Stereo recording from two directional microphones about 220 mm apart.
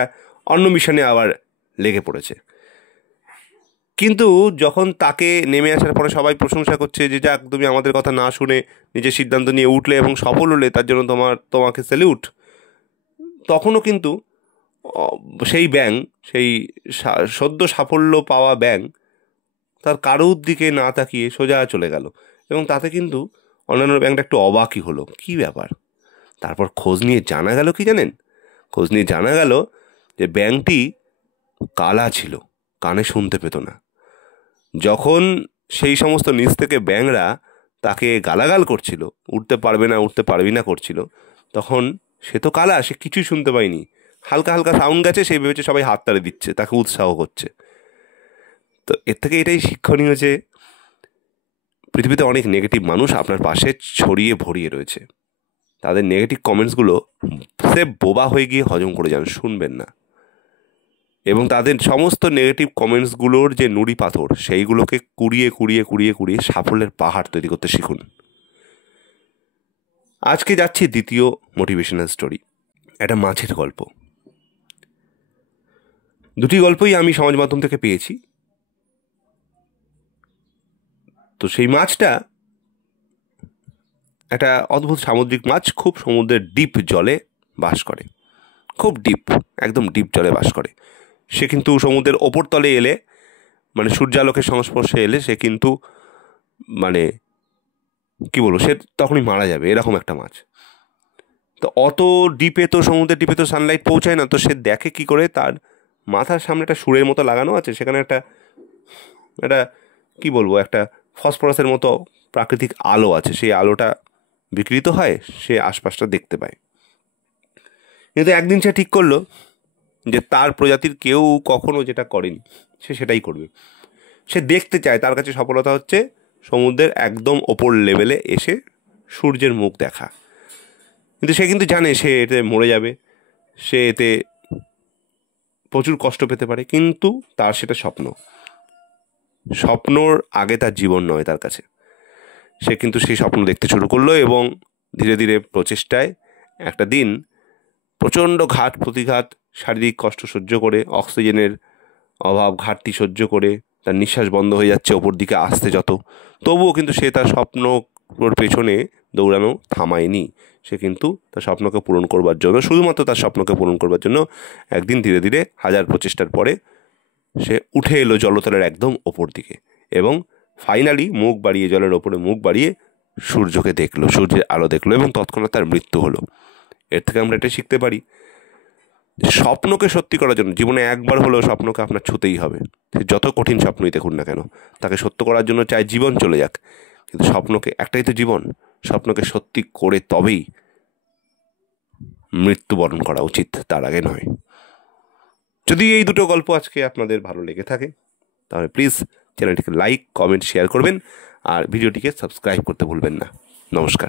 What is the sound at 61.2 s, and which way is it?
Speech, 50° left (ahead or behind).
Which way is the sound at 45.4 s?
45° left (ahead or behind).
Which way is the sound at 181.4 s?
45° left (ahead or behind).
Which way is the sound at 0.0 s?
40° left (ahead or behind).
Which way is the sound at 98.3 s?
45° left (ahead or behind).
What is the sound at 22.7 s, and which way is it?
Speech, 45° left (ahead or behind).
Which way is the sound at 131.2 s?
45° left (ahead or behind).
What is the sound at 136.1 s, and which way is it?
Speech, 40° left (ahead or behind).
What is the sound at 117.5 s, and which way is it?
Speech, 35° left (ahead or behind).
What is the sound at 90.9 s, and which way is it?
Speech, 45° left (ahead or behind).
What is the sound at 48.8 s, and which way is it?
Speech, 50° left (ahead or behind).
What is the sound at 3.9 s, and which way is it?
Speech, 45° left (ahead or behind).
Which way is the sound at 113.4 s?
50° left (ahead or behind).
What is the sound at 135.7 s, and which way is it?
Speech, 40° left (ahead or behind).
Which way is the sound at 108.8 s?
45° left (ahead or behind).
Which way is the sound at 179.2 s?
45° left (ahead or behind).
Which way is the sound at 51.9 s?
45° left (ahead or behind).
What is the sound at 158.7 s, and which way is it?
Speech, 45° left (ahead or behind).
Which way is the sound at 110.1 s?
45° left (ahead or behind).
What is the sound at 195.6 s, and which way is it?
Speech, 50° left (ahead or behind).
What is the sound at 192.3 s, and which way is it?
Speech, 50° left (ahead or behind).